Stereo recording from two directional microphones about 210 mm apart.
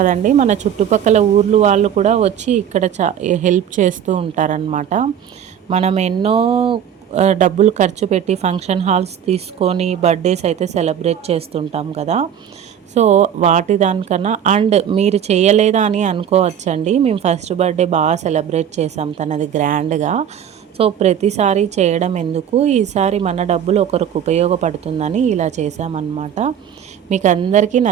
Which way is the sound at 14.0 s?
30° right (ahead or behind).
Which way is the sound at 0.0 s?
40° right (ahead or behind).